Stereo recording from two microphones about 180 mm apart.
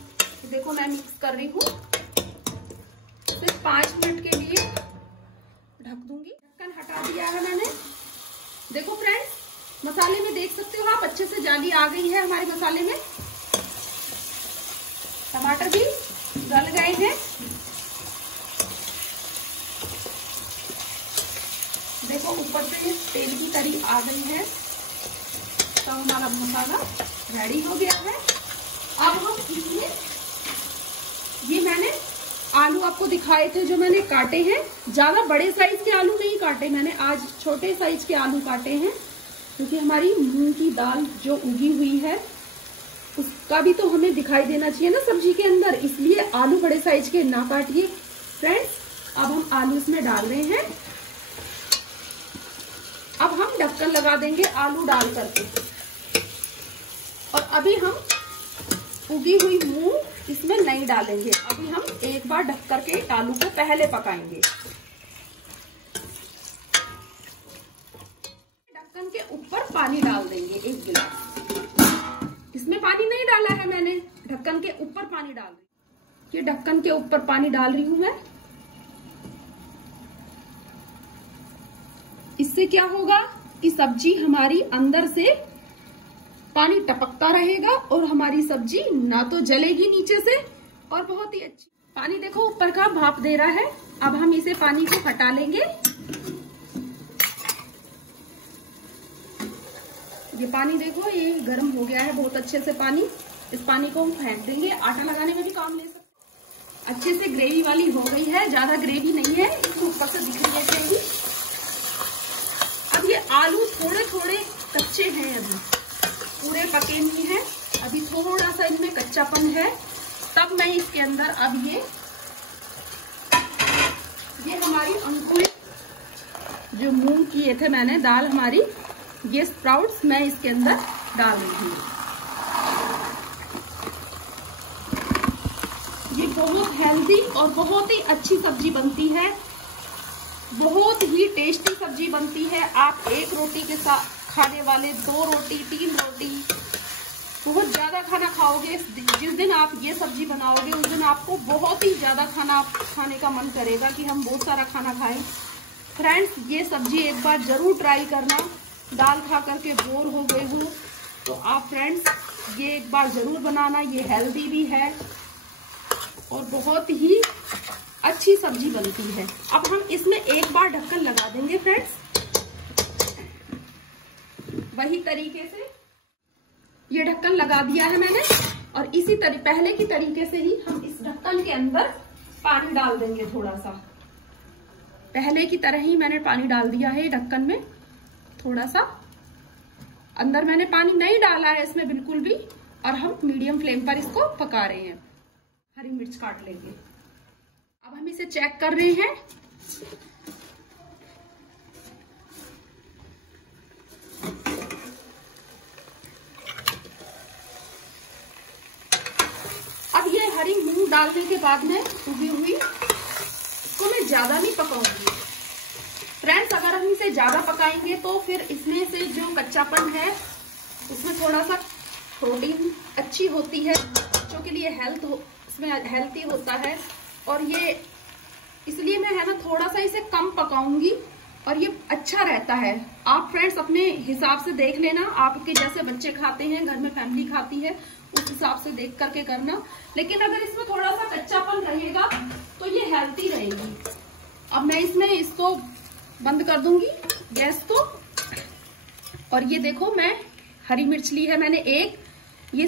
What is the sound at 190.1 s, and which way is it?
A woman's voice, 65° right (ahead or behind).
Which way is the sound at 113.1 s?
55° right (ahead or behind).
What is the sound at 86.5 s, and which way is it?
A woman's voice, 55° right (ahead or behind).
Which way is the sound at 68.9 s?
55° right (ahead or behind).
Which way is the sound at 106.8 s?
55° right (ahead or behind).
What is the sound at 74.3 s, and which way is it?
A woman's voice, 55° right (ahead or behind).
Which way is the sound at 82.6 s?
45° right (ahead or behind).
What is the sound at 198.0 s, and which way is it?
A woman's voice, 60° right (ahead or behind).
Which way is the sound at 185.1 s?
60° right (ahead or behind).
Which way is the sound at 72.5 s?
60° right (ahead or behind).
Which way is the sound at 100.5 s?
60° right (ahead or behind).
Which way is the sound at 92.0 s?
60° right (ahead or behind).